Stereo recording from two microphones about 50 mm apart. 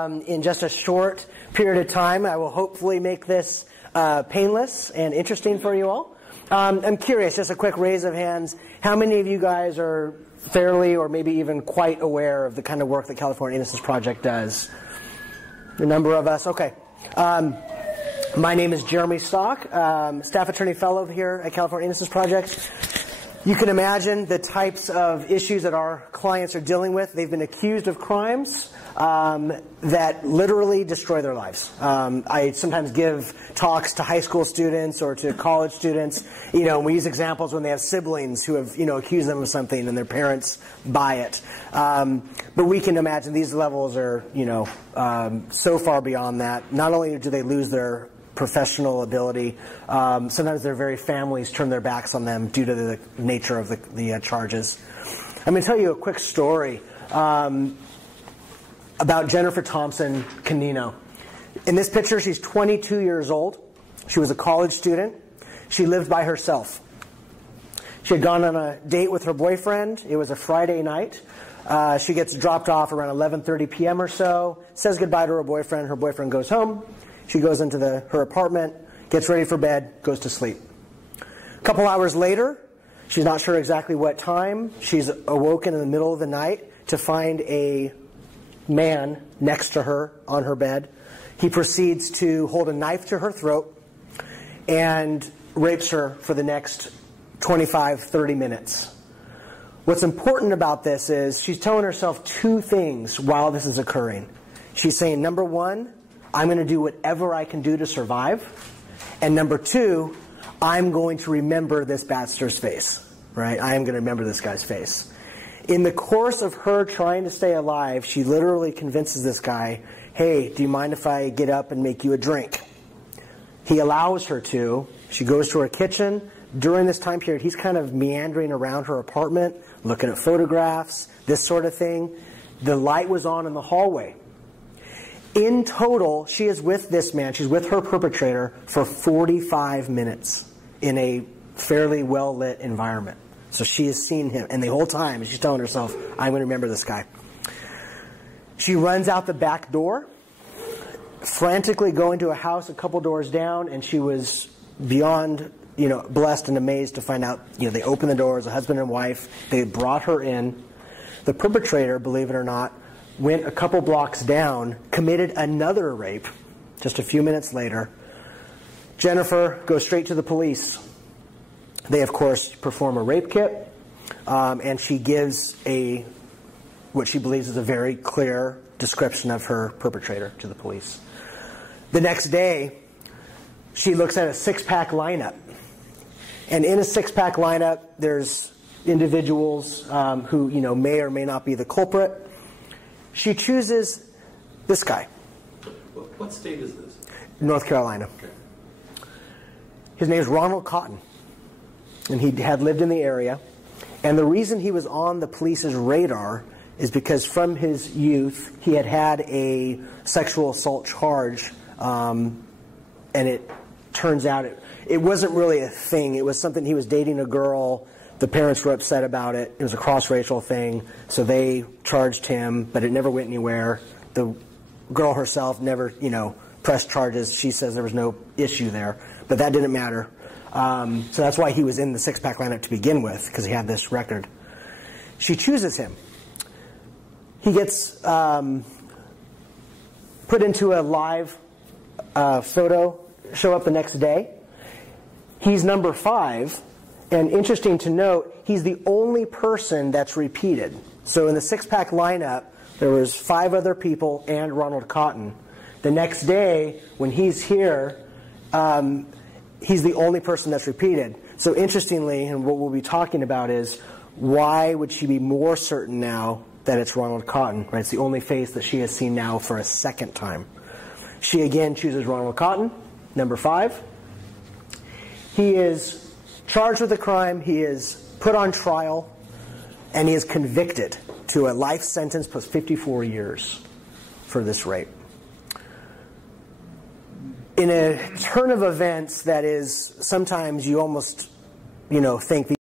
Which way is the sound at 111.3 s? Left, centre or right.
Left.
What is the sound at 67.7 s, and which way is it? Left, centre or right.
A man's voice, left.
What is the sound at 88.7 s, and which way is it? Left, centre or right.
A man's voice, left.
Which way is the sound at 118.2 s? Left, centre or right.
Left.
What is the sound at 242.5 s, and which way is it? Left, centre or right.
Speech, left.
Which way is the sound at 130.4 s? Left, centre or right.
Left.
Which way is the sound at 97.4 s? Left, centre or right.
Left.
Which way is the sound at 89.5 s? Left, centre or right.
Left.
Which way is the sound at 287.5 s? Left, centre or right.
Left.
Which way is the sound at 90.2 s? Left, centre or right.
Left.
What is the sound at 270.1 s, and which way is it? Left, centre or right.
A woman's voice, left.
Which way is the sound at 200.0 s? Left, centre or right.
Left.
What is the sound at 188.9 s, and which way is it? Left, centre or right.
A man's voice, left.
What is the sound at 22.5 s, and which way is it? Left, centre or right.
Speech, left.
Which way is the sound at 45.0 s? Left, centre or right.
Left.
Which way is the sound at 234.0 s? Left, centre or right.
Left.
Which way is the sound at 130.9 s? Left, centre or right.
Left.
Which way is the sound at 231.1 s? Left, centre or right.
Left.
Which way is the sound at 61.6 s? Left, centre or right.
Left.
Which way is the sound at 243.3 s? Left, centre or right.
Left.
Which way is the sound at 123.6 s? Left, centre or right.
Left.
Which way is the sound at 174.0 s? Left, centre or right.
Left.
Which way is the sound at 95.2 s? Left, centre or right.
Left.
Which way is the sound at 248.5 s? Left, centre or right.
Left.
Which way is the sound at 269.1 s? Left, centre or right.
Left.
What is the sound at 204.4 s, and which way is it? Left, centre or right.
Speech, left.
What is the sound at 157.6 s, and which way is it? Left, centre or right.
Speech, left.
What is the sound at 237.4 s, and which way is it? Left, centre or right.
A man's voice, left.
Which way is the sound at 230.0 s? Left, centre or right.
Left.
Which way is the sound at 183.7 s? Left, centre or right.
Left.